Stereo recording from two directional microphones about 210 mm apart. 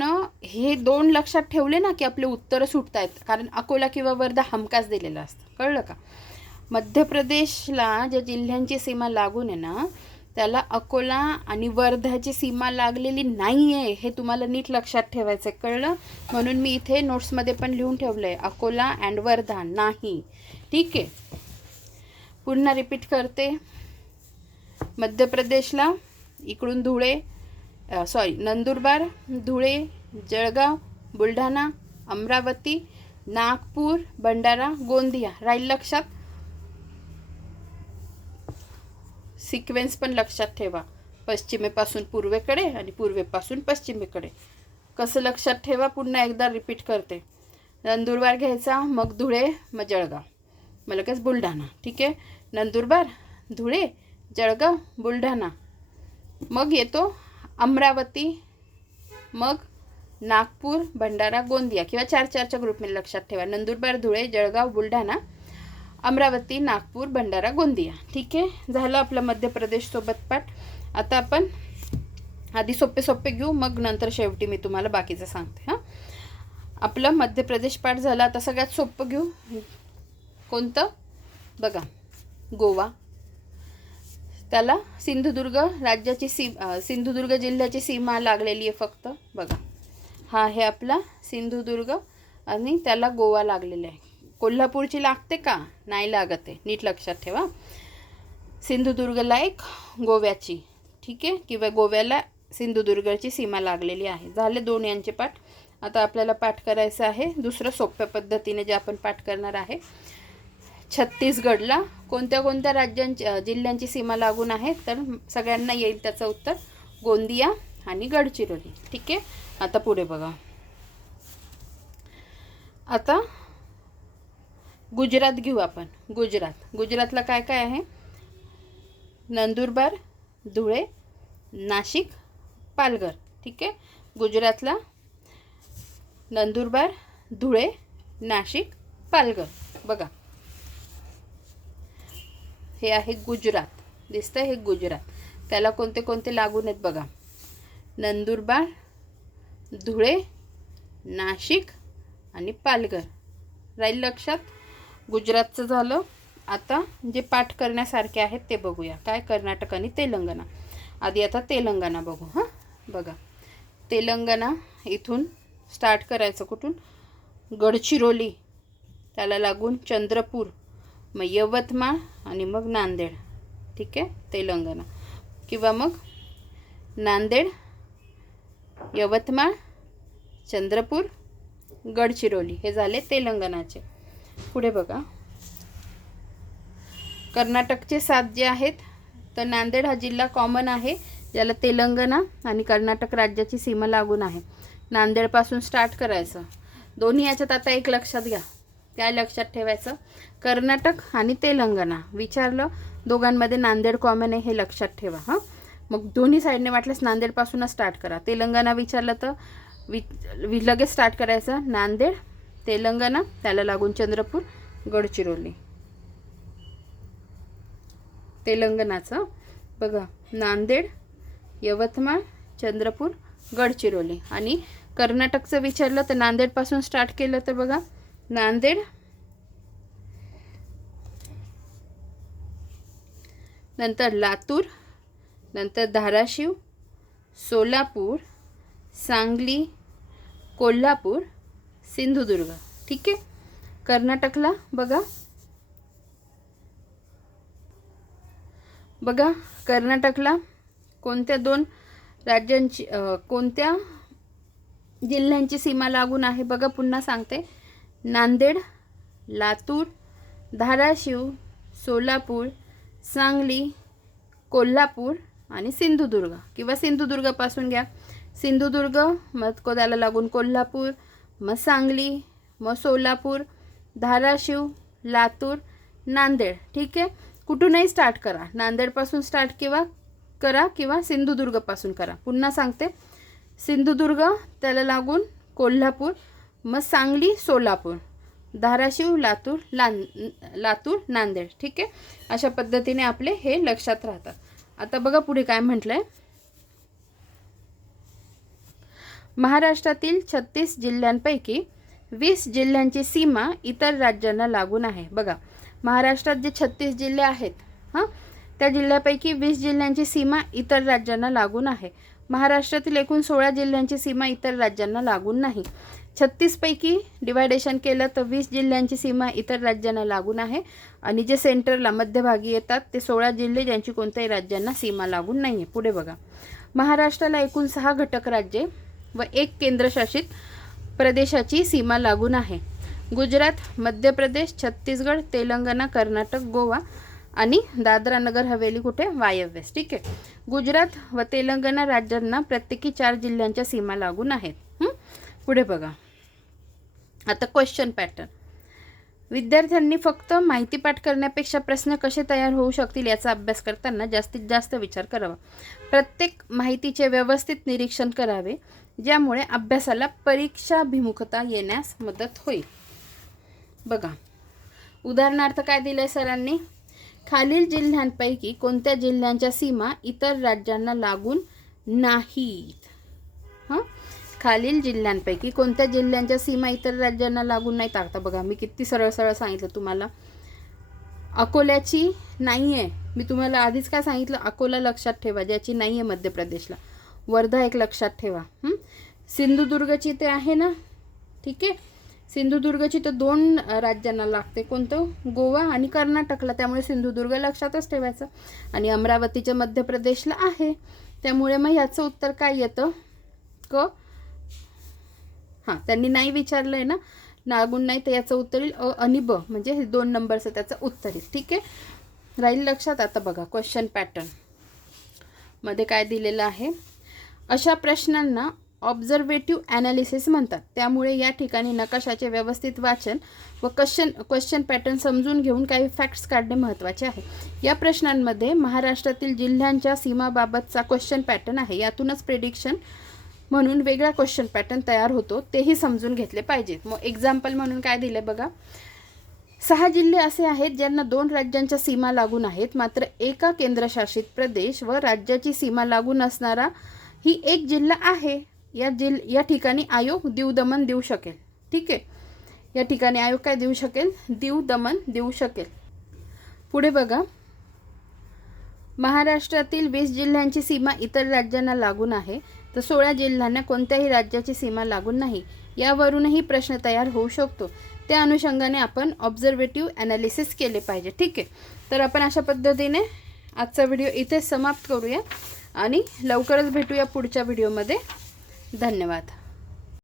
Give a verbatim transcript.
हे दोन लक्षात ठेवले ना की आपले उत्तरं सुटत आहेत, कारण अकोला किंवा वर्धा हमखास दिलेलं असतं, कळलं का? मध्य प्रदेशला ज्या जिल्ह्यांची सीमा लागून आहे ना त्याला अकोला आणि वर्धाची सीमा लागलेली नाही आहे, हे तुम्हाला नीट लक्षात ठेवायचं आहे, कळलं? म्हणून मी इथे नोट्समध्ये पण लिहून ठेवलं आहे अकोला अँड वर्धा नाही, ठीक आहे? पुन्हा रिपीट करते, मध्य प्रदेशला इकडून धुळे सॉरी नंदुरबार, धुळे, जळगाव, बुलढाणा, अमरावती, नागपूर, भंडारा, गोंदिया, राहील लक्षात? सिक्वेन्स पण लक्षात ठेवा, पश्चिमेपासून पूर्वेकडे आणि पूर्वेपासून पश्चिमेकडे. कसं लक्षात ठेवा पुन्हा एकदा रिपीट करते. नंदुरबार घ्यायचा, मग धुळे, मग जळगाव, मग लगेच बुलढाणा. ठीक आहे, नंदुरबार, धुळे, जळगाव, बुलढाणा, मग येतो अमरावती, मग नागपूर, भंडारा, गोंदिया, किंवा चार चारच्या ग्रुपमध्ये लक्षात ठेवा. नंदुरबार, धुळे, जळगाव, बुलढाणा, अमरावती, नागपूर, भंडारा, गोंदिया. ठीक आहे, झालं आपलं मध्य प्रदेशसोबत पाठ. आता आपण आधी सोपे सोपे घेऊ, मग नंतर शेवटी मी तुम्हाला बाकीचं सांगते. हां, आपलं मध्य प्रदेश पाठ झाला. आता सगळ्यात सोपं घेऊ. कोणतं बघा, गोवा. त्याला सिंधुदुर्ग राज्याची सी सिंधुदुर्ग जिल्ह्याची सीमा लागलेली आहे फक्त. बघा, हा आहे आपला सिंधुदुर्ग आणि त्याला गोवा लागलेला आहे. कोल्हापूरची लागते का? नाही लागत आहे, नीट लक्षात ठेवा. सिंधुदुर्गला एक गोव्याची, ठीक आहे, किंवा गोव्याला सिंधुदुर्गची सीमा लागलेली आहे. झाले दोन यांचे पाठ. आता आपल्याला पाठ करायचं आहे दुसरं सोप्या पद्धतीने जे आपण पाठ करणार आहे. छत्तीसगडला कोणत्या कोणत्या राज्यांची जिल्ह्यांची सीमा लागून आहे? तर सगळ्यांना येईल त्याचं उत्तर, गोंदिया आणि गडचिरोली. ठीक आहे, आता पुढे बघा. आता गुजरात घेऊ आपण. गुजरात गुजरातला काय काय आहे? नंदुरबार, धुळे, नाशिक, पालघर. ठीक आहे, गुजरातला नंदुरबार, धुळे, नाशिक, पालघर. बघा, हे आहे गुजरात, दिसतंय हे गुजरात. त्याला कोणते कोणते लागून आहेत बघा. नंदुरबार, धुळे, नाशिक आणि पालघर. राहील लक्षात? गुजरातचं झालं. आता जे पाठ करण्यासारखे आहेत ते बघूया. काय? कर्नाटक आणि तेलंगणा. आधी आता तेलंगणा बघू. हां, बघा, तेलंगणा इथून स्टार्ट करायचं. कुठून? गडचिरोली, त्याला लागून चंद्रपूर, मग यवतमाळ आणि मग नांदेड. ठीक आहे, तेलंगणा. किंवा मग नांदेड, यवतमाळ, चंद्रपूर, गडचिरोली, हे झाले तेलंगणाचे. पुढे बघा, कर्नाटकचे सात जे आहेत, तर नांदेड हा जिल्हा कॉमन आहे ज्याला तेलंगणा आणि कर्नाटक राज्याची सीमा लागून आहे. नांदेडपासून स्टार्ट करायचं. दोन्ही याच्यात आता एक लक्षात घ्या. काय लक्षात ठेवायचं? कर्नाटक आणि तेलंगणा विचारलं, दोघांमध्ये नांदेड कॉमन आहे हे लक्षात ठेवा. हां, मग दोन्ही साईडने वाटल्यास नांदेडपासूनच स्टार्ट करा. तेलंगणा विचारलं तर वि वि लगेच स्टार्ट करायचं. नांदेड, तेलंगणा, त्याला लागून चंद्रपूर, गडचिरोली. तेलंगणाचं बघा, नांदेड, यवतमाळ, चंद्रपूर, गडचिरोली. आणि कर्नाटकचं विचारलं तर नांदेडपासून स्टार्ट केलं तर बघा, नांदेड, नंतर लातूर, नंतर धाराशिव, सोलापूर, सांगली, कोल्हापूर, सिंधुदुर्ग. ठीक आहे, कर्नाटकला बघा बघा कर्नाटकला कोणत्या दोन राज्यांची कोणत्या जिल्ह्यांची सीमा लागून आहे बघा, पुन्हा सांगते. नांदेड, लातूर, धाराशिव, सोलापूर, सांगली, कोल्हापूर आणि सिंधुदुर्ग. किंवा सिंधुदुर्गपासून घ्या. सिंधुदुर्ग मग त्याला लागून कोल्हापूर, मग सांगली, मग सोलापूर, धाराशिव, लातूर, नांदेड. ठीक आहे. कुठूनही स्टार्ट करा. नांदेडपासून स्टार्ट किंवा करा किंवा सिंधुदुर्गपासून करा. पुन्हा सांगते. सिंधुदुर्ग त्याला लागून कोल्हापूर, मग सांगली, सोलापूर, धाराशिव, लातूर, लान लातूर, नांदेड. ठीक आहे. अशा पद्धतीने आपले हे लक्षात राहतात. आता बघा पुढे काय म्हटलंय. महाराष्ट्रातील छत्तीस जिल्ह्यांपैकी वीस जिल्ह्यांची सीमा इतर राज्यांना लागून आहे. बघा महाराष्ट्रात जे छत्तीस जिल्हे आहेत हां, त्या जिल्ह्यापैकी वीस जिल्ह्यांची सीमा इतर राज्यांना लागून आहे. महाराष्ट्रातील एकूण सोळा जिल्ह्यांची सीमा इतर राज्यांना लागून नाही. छत्तीसपैकी डिवायडेशन केलं तर वीस जिल्ह्यांची सीमा इतर राज्यांना लागून आहे आणि जे सेंटरला मध्यभागी येतात ते सोळा जिल्हे ज्यांची कोणत्याही राज्यांना सीमा लागून नाही आहे. पुढे बघा. महाराष्ट्राला एकूण सहा घटक राज्ये व एक केंद्रशासित प्रदेशाची सीमा लागून आहे. गुजरात, मध्य प्रदेश, छत्तीसगड, तेलंगणा, कर्नाटक, गोवा आणि दादरा नगर हवेली कुठे वायव्येस. ठीक आहे. गुजरात व तेलंगणा राज्यांना प्रत्येकी चार जिल्ह्यांच्या सीमा लागून आहेत. पुढे बघा. आता क्वेश्चन पॅटर्न. विद्यार्थ्यांनी फक्त माहिती पाठ करण्यापेक्षा प्रश्न कसे तयार होऊ शकतील याचा अभ्यास करताना जास्तीत जास्त विचार करावा. प्रत्येक माहितीचे व्यवस्थित निरीक्षण करावे ज्यामुळे अभ्यासाला परीक्षाभिमुखता येण्यास मदत होईल. बघा उदाहरणार्थ काय दिलं आहे सरांनी. खालील जिल्ह्यांपैकी कोणत्या जिल्ह्यांच्या सीमा इतर राज्यांना लागून नाहीत. हां, खालील जिल्ह्यांपैकी कोणत्या जिल्ह्यांच्या सीमा इतर राज्यांना लागून नाहीत. आता बघा मी किती सरळ सरळ सांगितलं तुम्हाला. अकोल्याची नाही आहे. मी तुम्हाला आधीच काय सांगितलं, अकोला लक्षात ठेवा ज्याची नाही आहे मध्य प्रदेशला. वर्धा एक लक्षात ठेवा. सिंधुदुर्गची ते आहे ना. ठीक आहे. सिंधुदुर्गची तर दोन राज्यांना लागते. कोणतं, गोवा आणि कर्नाटकला. त्यामुळे सिंधुदुर्ग लक्षातच ठेवायचं. आणि अमरावतीच्या मध्य प्रदेशला आहे. त्यामुळे मग ह्याचं उत्तर काय येतं क. हां, त्यांनी नाही विचारलं आहे ना, लागून नाही, तर याचं उत्तर येईल अ आणि ब, म्हणजे हे दोन नंबरचं त्याचं उत्तर येईल. ठीक आहे, राहील लक्षात. आता बघा क्वेश्चन पॅटर्न मध्ये काय दिलेलं आहे. अशा प्रश्नांना ऑब्झर्वेटिव्ह ॲनालिसिस म्हणतात. त्यामुळे या ठिकाणी नकाशाचे व्यवस्थित वाचन व क्वेश्चन क्वेश्चन पॅटर्न समजून घेऊन काही फॅक्ट्स काढणे महत्त्वाचे आहे. या प्रश्नांमध्ये महाराष्ट्रातील जिल्ह्यांच्या सीमाबाबतचा क्वेश्चन पॅटर्न आहे. यातूनच प्रेडिक्शन म्हणून वेगळा क्वेश्चन पॅटर्न तयार होतो, तेही समजून घेतले पाहिजे. मग एक्झाम्पल म्हणून काय दिले बघा. सहा जिल्हे असे आहेत ज्यांना दोन राज्यांच्या सीमा लागून आहेत, मात्र एका केंद्रशासित प्रदेश व राज्याची सीमा लागून असणारा ही एक जिल्हा आहे. या जिल या ठिकाणी आयोग दीव दमन देऊ शकेल. ठीक आहे, या ठिकाणी आयोग काय देऊ शकेल, दीव दमन देऊ शकेल. पुढे बघा. महाराष्ट्रातील वीस जिल्ह्यांची सीमा इतर राज्यांना लागून आहे, तर सोळा जिल्ह्यांना कोणत्याही राज्याची सीमा लागून नाही. यावरूनही प्रश्न तयार होऊ शकतो. त्या अनुषंगाने आपण ऑब्झर्वेटिव्ह ॲनालिसिस केले पाहिजे. ठीक आहे, तर आपण अशा पद्धतीने आजचा व्हिडिओ इथे समाप्त करूया आणि लवकरच भेटूया पुढच्या व्हिडिओमध्ये. धन्यवाद.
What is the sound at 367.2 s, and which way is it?
A woman's voice, 20° left (ahead or behind).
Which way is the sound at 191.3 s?
10° left (ahead or behind).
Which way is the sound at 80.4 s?
5° right (ahead or behind).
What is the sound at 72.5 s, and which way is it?
A woman's voice, centre (ahead or behind).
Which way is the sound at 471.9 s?
10° left (ahead or behind).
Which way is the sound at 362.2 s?
Centre (ahead or behind).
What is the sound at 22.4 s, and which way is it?
A woman's voice, 5° right (ahead or behind).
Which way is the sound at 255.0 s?
20° left (ahead or behind).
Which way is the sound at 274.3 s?
15° left (ahead or behind).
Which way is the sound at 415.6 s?
5° right (ahead or behind).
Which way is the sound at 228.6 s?
5° left (ahead or behind).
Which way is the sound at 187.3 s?
Centre (ahead or behind).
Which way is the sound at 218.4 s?
10° left (ahead or behind).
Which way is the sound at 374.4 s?
5° left (ahead or behind).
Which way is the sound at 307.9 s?
10° left (ahead or behind).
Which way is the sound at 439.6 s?
15° left (ahead or behind).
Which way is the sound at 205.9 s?
15° left (ahead or behind).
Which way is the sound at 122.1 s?
Centre (ahead or behind).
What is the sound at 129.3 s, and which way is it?
A woman's voice, centre (ahead or behind).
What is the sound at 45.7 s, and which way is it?
A woman's voice, 5° right (ahead or behind).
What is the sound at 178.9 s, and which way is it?
Speech, centre (ahead or behind).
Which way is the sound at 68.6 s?
Centre (ahead or behind).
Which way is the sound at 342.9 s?
5° left (ahead or behind).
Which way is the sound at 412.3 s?
20° left (ahead or behind).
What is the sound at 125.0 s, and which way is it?
Speech, 5° right (ahead or behind).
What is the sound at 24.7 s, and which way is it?
A woman's voice, centre (ahead or behind).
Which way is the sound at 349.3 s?
10° left (ahead or behind).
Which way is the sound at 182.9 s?
5° right (ahead or behind).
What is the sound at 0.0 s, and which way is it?
A woman's voice, centre (ahead or behind).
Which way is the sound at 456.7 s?
15° left (ahead or behind).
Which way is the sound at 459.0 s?
10° left (ahead or behind).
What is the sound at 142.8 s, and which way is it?
Speech, 5° right (ahead or behind).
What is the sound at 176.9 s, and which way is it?
Speech, centre (ahead or behind).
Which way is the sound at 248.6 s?
5° left (ahead or behind).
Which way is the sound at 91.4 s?
5° right (ahead or behind).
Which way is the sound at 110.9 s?
5° right (ahead or behind).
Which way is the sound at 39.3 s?
5° right (ahead or behind).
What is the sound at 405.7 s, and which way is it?
A woman's voice, 15° left (ahead or behind).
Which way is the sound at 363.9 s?
Centre (ahead or behind).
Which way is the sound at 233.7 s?
Centre (ahead or behind).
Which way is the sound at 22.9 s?
5° right (ahead or behind).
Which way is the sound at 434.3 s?
15° left (ahead or behind).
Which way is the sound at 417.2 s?
20° left (ahead or behind).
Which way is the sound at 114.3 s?
Centre (ahead or behind).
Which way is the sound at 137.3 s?
5° right (ahead or behind).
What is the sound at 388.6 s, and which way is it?
A woman's voice, 15° left (ahead or behind).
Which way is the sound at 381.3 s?
20° left (ahead or behind).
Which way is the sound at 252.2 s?
5° left (ahead or behind).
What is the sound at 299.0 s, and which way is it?
A woman's voice, centre (ahead or behind).